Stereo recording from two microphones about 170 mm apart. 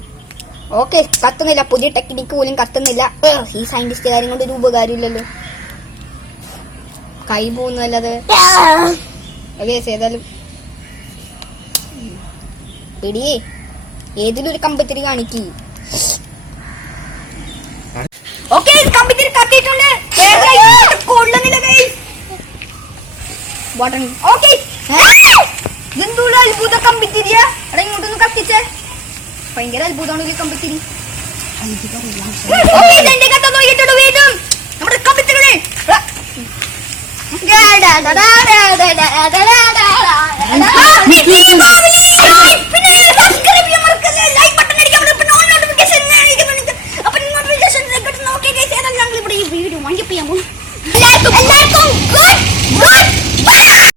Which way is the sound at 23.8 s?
20° right (ahead or behind).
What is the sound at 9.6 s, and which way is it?
Speech, 20° left (ahead or behind).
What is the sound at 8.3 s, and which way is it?
Child singing, 15° right (ahead or behind).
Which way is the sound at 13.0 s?
20° left (ahead or behind).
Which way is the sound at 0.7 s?
20° left (ahead or behind).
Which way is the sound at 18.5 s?
5° right (ahead or behind).